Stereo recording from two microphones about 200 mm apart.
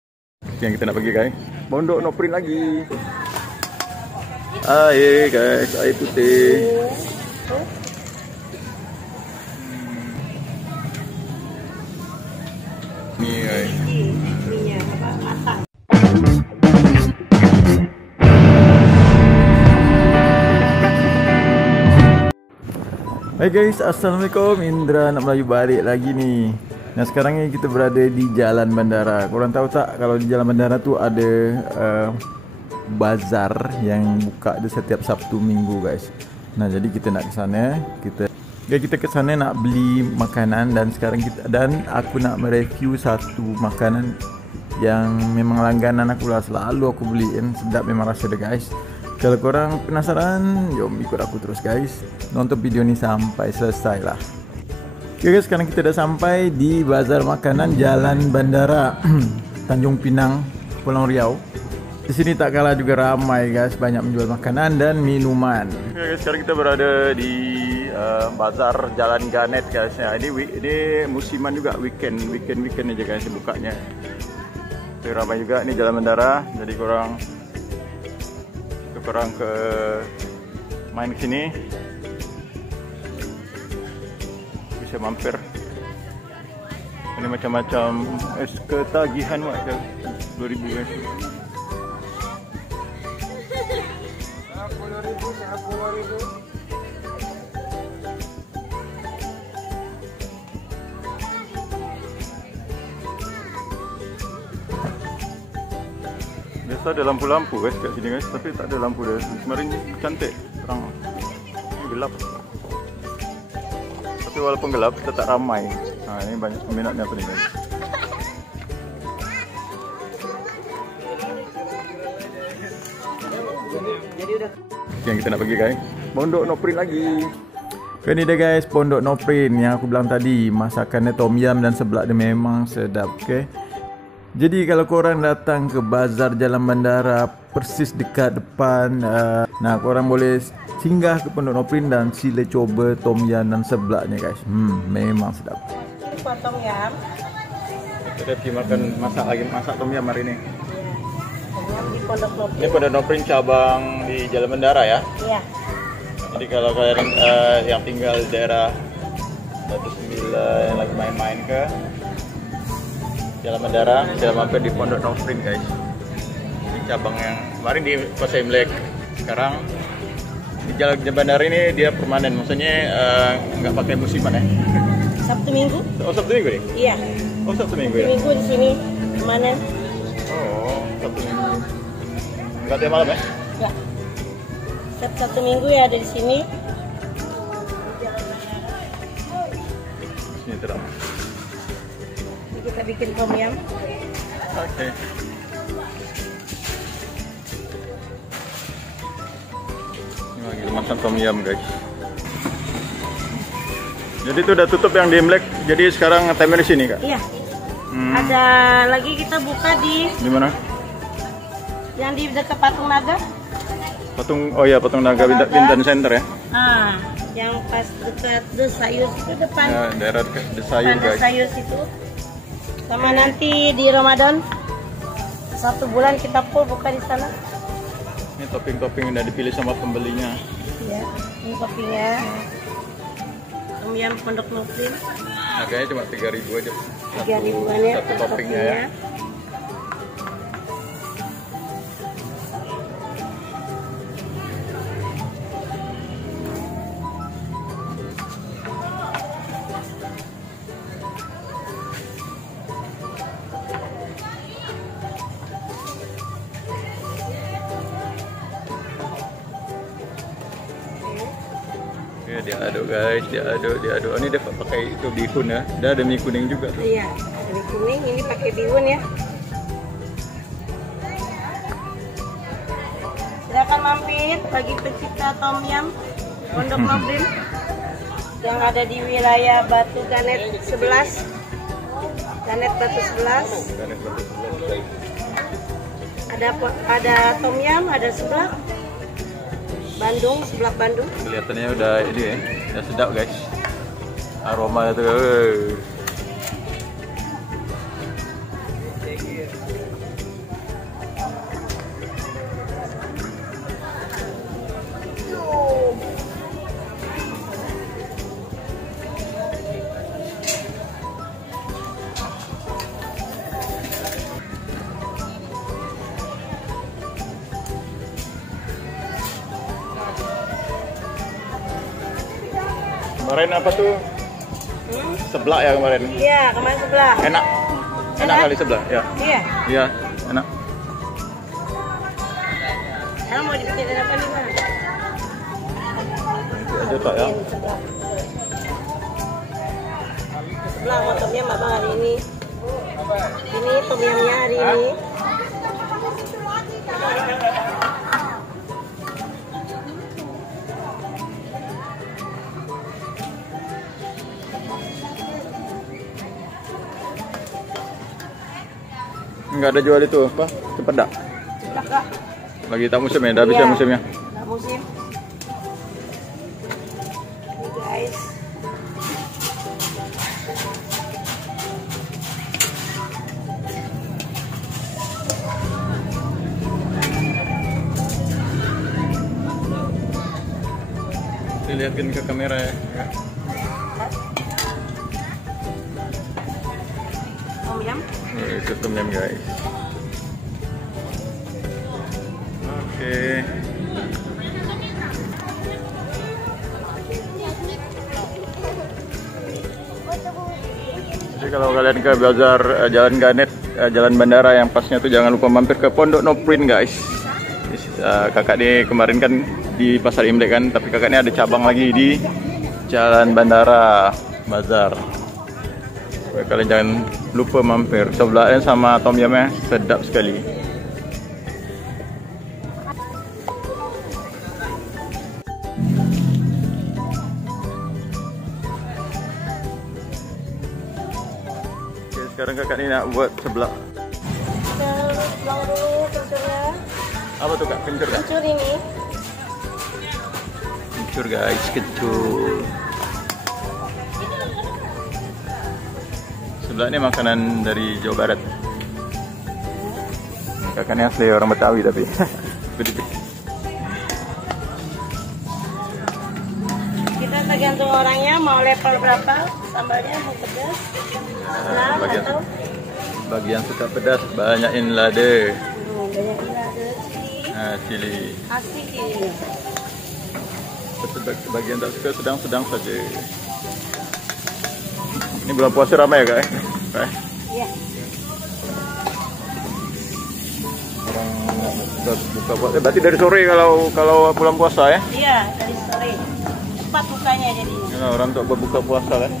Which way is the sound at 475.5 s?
Centre (ahead or behind).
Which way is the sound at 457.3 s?
30° right (ahead or behind).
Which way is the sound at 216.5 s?
45° right (ahead or behind).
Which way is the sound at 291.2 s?
Centre (ahead or behind).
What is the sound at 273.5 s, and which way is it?
Vehicle, 20° right (ahead or behind).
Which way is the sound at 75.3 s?
15° right (ahead or behind).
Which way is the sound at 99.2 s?
Centre (ahead or behind).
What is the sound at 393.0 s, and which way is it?
Speech, centre (ahead or behind).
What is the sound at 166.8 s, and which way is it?
Speech, 5° right (ahead or behind).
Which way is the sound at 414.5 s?
15° left (ahead or behind).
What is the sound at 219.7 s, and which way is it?
Speech, centre (ahead or behind).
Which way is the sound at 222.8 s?
35° right (ahead or behind).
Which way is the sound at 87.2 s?
5° right (ahead or behind).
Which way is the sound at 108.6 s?
15° right (ahead or behind).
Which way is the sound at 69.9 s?
15° right (ahead or behind).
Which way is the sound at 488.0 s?
Centre (ahead or behind).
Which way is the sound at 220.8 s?
45° right (ahead or behind).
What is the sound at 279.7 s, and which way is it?
Speech, 45° right (ahead or behind).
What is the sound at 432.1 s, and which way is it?
Speech, 10° right (ahead or behind).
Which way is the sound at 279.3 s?
35° right (ahead or behind).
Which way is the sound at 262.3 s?
Centre (ahead or behind).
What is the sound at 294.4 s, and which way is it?
Speech, centre (ahead or behind).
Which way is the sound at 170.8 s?
Centre (ahead or behind).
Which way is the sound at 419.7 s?
5° right (ahead or behind).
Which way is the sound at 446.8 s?
5° right (ahead or behind).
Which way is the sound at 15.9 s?
Centre (ahead or behind).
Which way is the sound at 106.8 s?
10° right (ahead or behind).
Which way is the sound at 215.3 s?
15° right (ahead or behind).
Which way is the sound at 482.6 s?
5° right (ahead or behind).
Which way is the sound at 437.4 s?
15° right (ahead or behind).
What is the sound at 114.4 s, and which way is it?
Speech, 5° right (ahead or behind).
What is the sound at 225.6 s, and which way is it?
Speech, 10° right (ahead or behind).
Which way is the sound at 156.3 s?
Centre (ahead or behind).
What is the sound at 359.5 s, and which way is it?
Speech, 5° right (ahead or behind).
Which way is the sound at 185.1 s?
30° left (ahead or behind).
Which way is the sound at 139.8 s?
Centre (ahead or behind).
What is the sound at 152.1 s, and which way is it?
Speech, 5° right (ahead or behind).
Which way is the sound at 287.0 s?
40° right (ahead or behind).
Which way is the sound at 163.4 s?
Centre (ahead or behind).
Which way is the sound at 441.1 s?
Centre (ahead or behind).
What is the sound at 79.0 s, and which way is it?
Speech, centre (ahead or behind).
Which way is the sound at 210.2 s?
5° right (ahead or behind).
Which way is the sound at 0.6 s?
5° right (ahead or behind).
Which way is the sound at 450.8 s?
15° right (ahead or behind).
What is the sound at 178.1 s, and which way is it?
Speech, 25° left (ahead or behind).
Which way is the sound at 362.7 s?
5° right (ahead or behind).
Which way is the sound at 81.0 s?
Centre (ahead or behind).